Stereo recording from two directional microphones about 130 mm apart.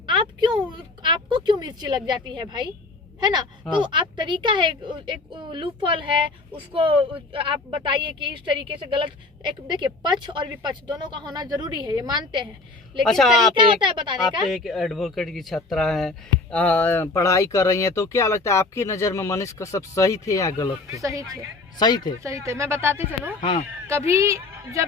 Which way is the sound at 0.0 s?
35° right (ahead or behind).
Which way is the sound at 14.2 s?
Centre (ahead or behind).